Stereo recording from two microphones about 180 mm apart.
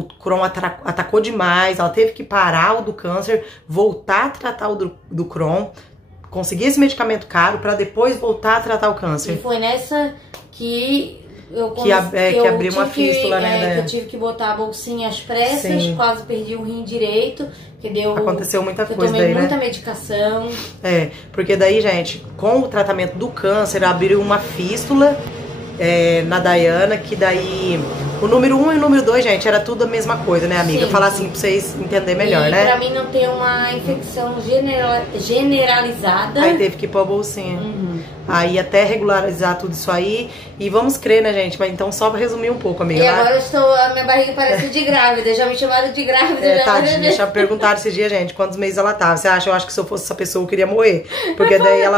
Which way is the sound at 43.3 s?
25° right (ahead or behind).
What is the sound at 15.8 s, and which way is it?
A woman's voice, 25° right (ahead or behind).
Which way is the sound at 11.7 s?
5° left (ahead or behind).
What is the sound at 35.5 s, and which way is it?
A woman's voice, 30° right (ahead or behind).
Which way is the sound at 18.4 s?
10° left (ahead or behind).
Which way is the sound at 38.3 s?
5° left (ahead or behind).